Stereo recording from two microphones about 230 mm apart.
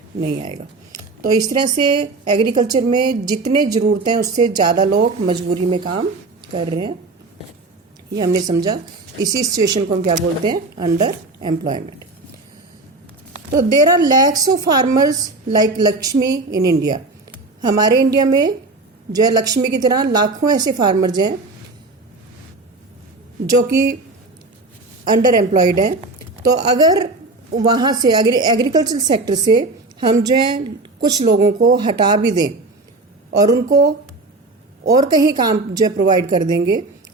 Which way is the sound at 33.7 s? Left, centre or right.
Centre.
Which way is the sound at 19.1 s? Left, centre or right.
Centre.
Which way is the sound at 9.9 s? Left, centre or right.
Right.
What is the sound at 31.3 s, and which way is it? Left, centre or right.
A woman's voice, right.